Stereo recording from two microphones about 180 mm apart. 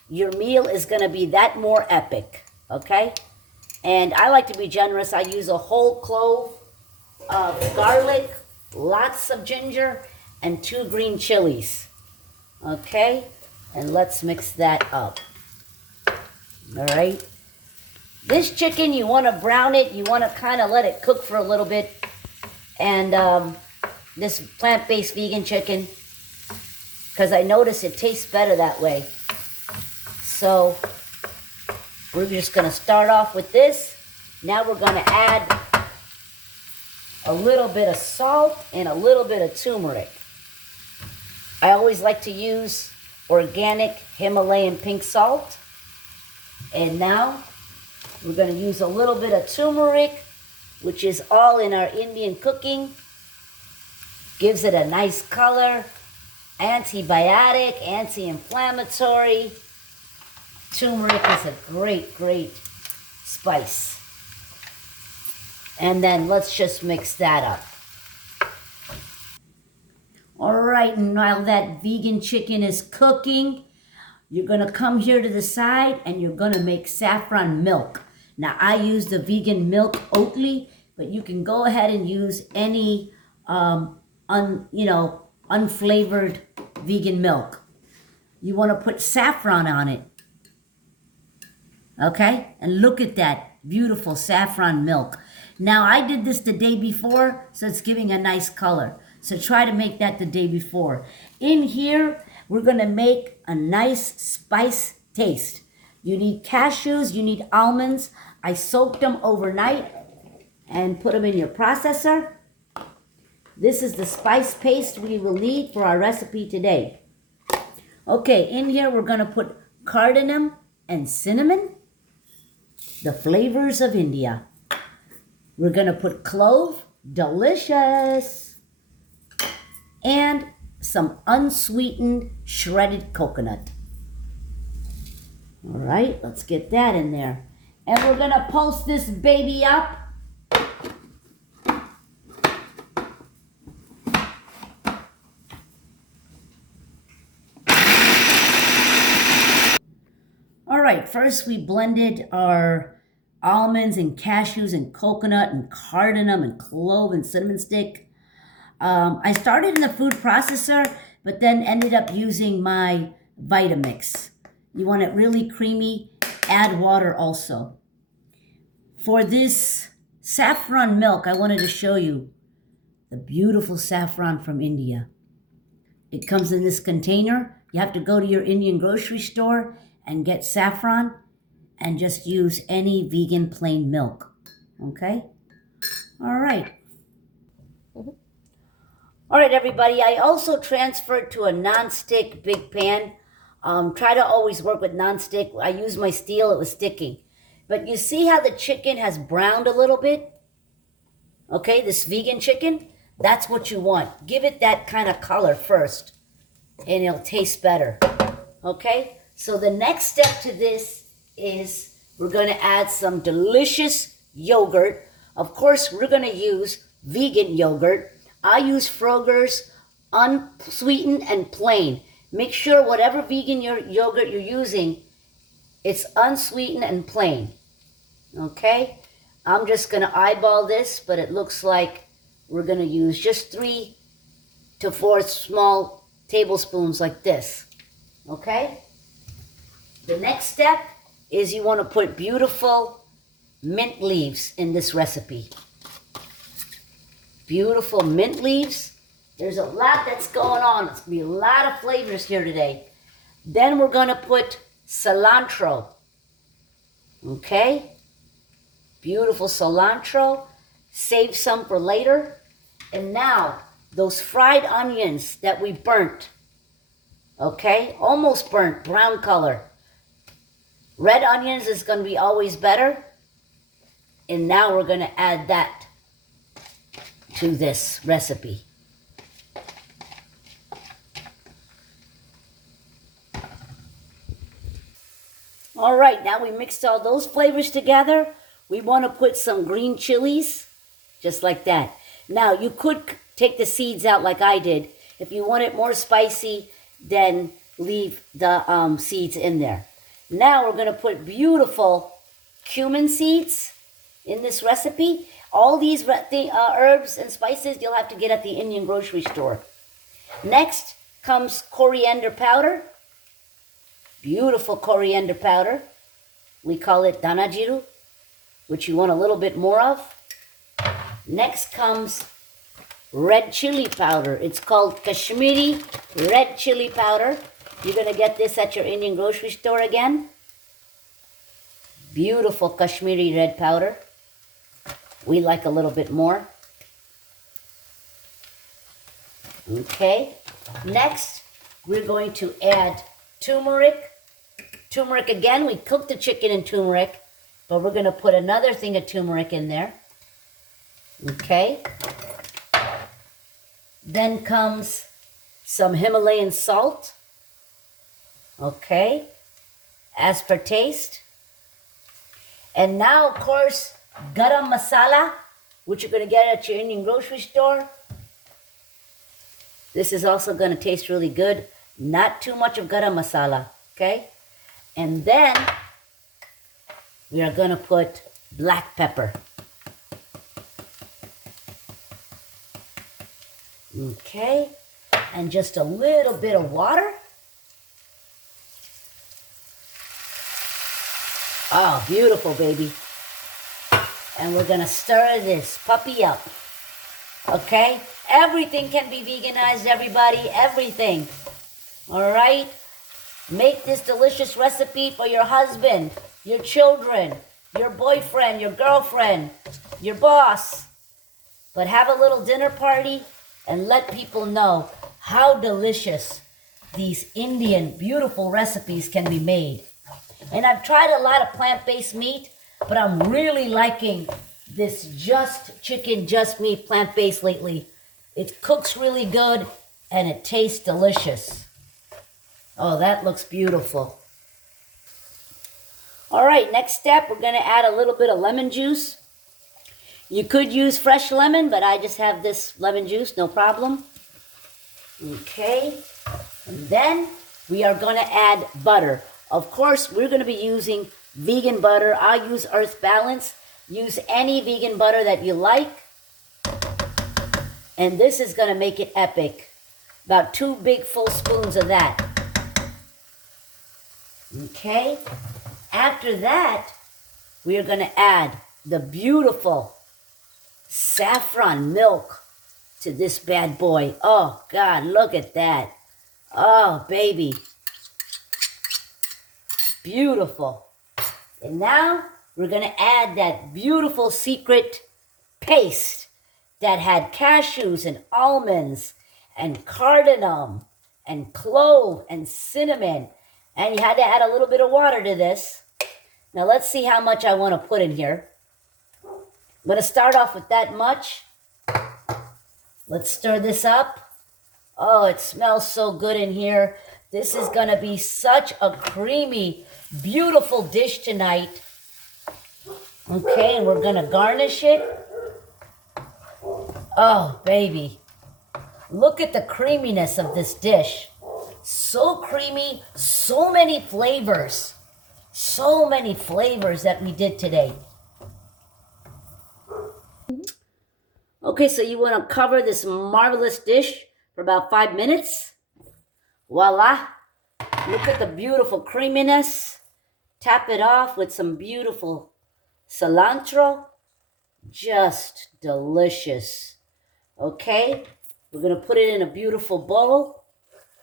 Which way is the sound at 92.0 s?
90° right.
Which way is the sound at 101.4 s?
75° right (ahead or behind).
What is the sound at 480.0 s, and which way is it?
Cutlery, 35° right (ahead or behind).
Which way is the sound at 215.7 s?
45° right (ahead or behind).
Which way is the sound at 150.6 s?
80° right.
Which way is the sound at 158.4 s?
90° right.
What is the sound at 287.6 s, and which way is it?
A woman's voice, 35° right (ahead or behind).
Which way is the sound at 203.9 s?
50° right (ahead or behind).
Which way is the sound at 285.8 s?
35° right (ahead or behind).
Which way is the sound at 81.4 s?
60° right (ahead or behind).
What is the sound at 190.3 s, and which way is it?
Speech, 45° right (ahead or behind).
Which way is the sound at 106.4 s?
75° right (ahead or behind).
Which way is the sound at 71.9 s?
60° right (ahead or behind).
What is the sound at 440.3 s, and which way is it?
A woman's voice, 30° right (ahead or behind).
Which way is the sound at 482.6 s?
35° right (ahead or behind).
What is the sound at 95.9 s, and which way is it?
A woman's voice, 90° right.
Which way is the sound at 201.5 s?
50° right (ahead or behind).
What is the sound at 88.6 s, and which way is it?
Speech, 80° right.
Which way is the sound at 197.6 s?
50° right (ahead or behind).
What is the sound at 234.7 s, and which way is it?
A woman's voice, 50° right (ahead or behind).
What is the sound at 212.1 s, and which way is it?
A woman's voice, 50° right (ahead or behind).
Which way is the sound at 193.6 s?
45° right (ahead or behind).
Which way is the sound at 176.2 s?
90° right.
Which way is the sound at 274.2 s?
50° right (ahead or behind).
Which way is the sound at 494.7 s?
35° right (ahead or behind).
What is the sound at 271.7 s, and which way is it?
Speech, 55° right (ahead or behind).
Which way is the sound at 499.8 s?
35° right (ahead or behind).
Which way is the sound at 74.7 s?
60° right (ahead or behind).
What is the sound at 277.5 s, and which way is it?
Speech, 45° right (ahead or behind).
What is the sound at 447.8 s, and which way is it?
A woman's voice, 40° right (ahead or behind).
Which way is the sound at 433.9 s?
20° right (ahead or behind).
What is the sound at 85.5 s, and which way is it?
Speech, 60° right (ahead or behind).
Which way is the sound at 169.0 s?
75° right (ahead or behind).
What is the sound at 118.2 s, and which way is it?
Speech, 65° right (ahead or behind).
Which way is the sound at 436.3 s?
30° right (ahead or behind).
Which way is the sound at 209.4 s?
60° right (ahead or behind).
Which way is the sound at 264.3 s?
45° right (ahead or behind).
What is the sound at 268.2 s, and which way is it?
Speech, 50° right (ahead or behind).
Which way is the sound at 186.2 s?
80° right.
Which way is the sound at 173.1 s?
75° right (ahead or behind).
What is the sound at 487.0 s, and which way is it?
Speech, 35° right (ahead or behind).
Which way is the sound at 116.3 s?
50° right (ahead or behind).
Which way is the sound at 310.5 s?
35° right (ahead or behind).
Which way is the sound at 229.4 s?
55° right (ahead or behind).